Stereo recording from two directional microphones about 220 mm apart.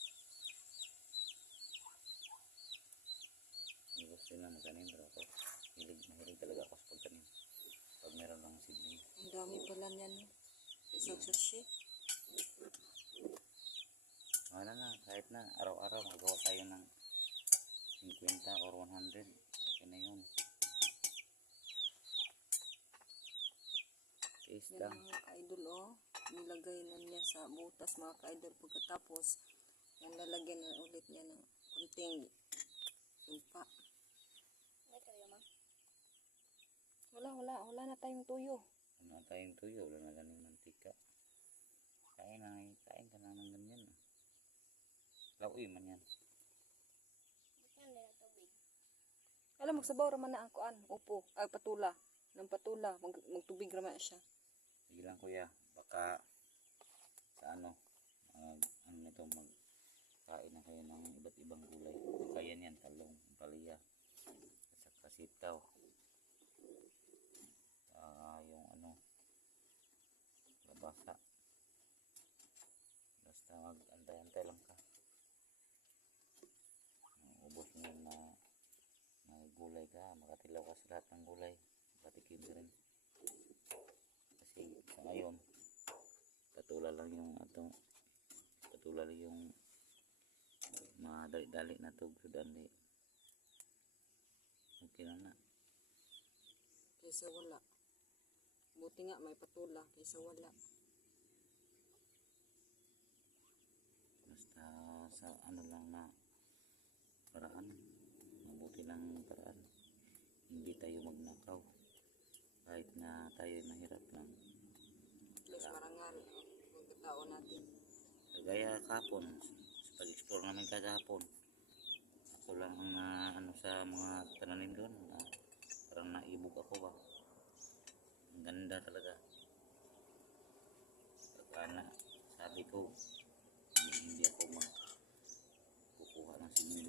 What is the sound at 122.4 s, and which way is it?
Livestock, 55° right (ahead or behind).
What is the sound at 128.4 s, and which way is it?
Livestock, 60° right (ahead or behind).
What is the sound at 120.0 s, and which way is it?
Speech, 55° right (ahead or behind).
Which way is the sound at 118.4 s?
55° right (ahead or behind).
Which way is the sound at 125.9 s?
55° right (ahead or behind).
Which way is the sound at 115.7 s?
25° left (ahead or behind).